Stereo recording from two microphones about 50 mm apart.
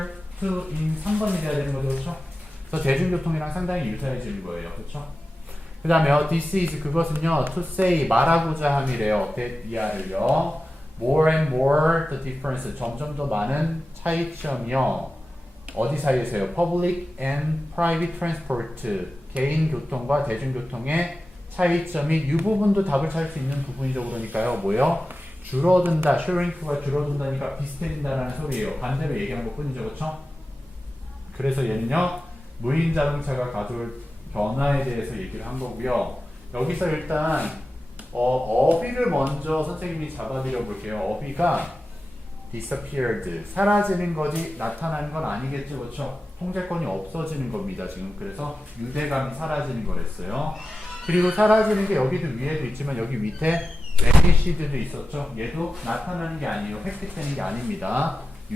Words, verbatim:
투인 삼 번이 돼야 되는 거죠, 그렇죠? 그래서 대중교통이랑 상당히 유사해지는 거예요, 그렇죠? 그 다음에 this is 그것은요 to say 말하고자 함이래요. that 이하를요 more and more the difference 점점 더 많은 차이점이요 어디 사이에서요? public and private transport 개인 교통과 대중교통의 차이점이 이 부분도 답을 찾을 수 있는 부분이죠. 그러니까요 뭐요? 줄어든다, shrink가 줄어든다니까 비슷해진다라는 소리예요. 반대로 얘기한 것 뿐이죠, 그렇죠? 그래서 얘는요 무인 자동차가 가져올 변화에 대해서 얘기를 한 거고요. 여기서 일단 어, 어휘를 먼저 선생님이 잡아드려 볼게요. 어휘가 disappeared 사라지는 거지 나타나는 건 아니겠죠, 그렇죠? 통제권이 없어지는 겁니다. 지금 그래서 유대감이 사라지는 거랬어요. 그리고 사라지는 게 여기도 위에도 있지만 여기 밑에 vanished도 있었죠. 얘도 나타나는 게 아니에요. 획득되는 게 아닙니다.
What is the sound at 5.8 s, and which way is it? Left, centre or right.
Speech, centre.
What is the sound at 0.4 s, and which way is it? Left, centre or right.
Speech, centre.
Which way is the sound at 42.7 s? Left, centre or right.
Centre.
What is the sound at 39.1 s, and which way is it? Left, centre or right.
Speech, right.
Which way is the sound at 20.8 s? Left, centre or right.
Right.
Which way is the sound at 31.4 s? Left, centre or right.
Right.